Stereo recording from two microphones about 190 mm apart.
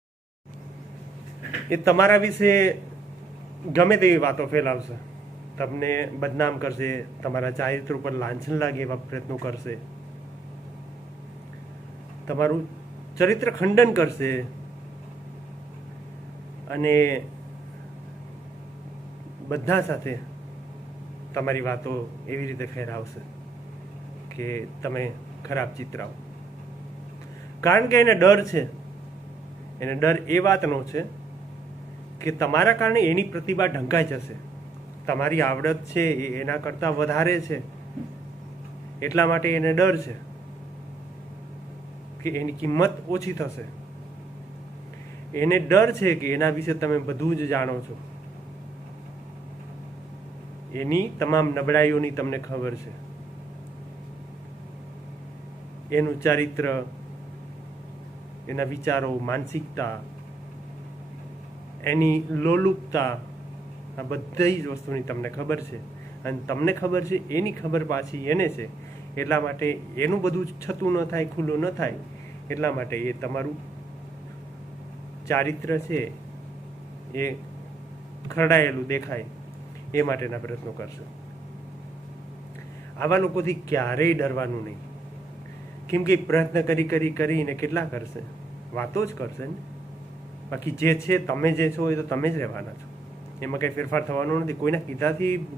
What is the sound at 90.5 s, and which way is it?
A man's voice, 15° left (ahead or behind).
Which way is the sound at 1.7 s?
15° left (ahead or behind).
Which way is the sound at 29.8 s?
15° left (ahead or behind).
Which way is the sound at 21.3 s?
15° left (ahead or behind).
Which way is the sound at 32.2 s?
15° left (ahead or behind).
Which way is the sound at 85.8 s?
15° left (ahead or behind).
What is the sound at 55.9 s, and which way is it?
A man's voice, 15° left (ahead or behind).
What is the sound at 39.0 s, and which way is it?
A man's voice, 15° left (ahead or behind).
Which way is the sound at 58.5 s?
15° left (ahead or behind).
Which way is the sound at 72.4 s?
15° left (ahead or behind).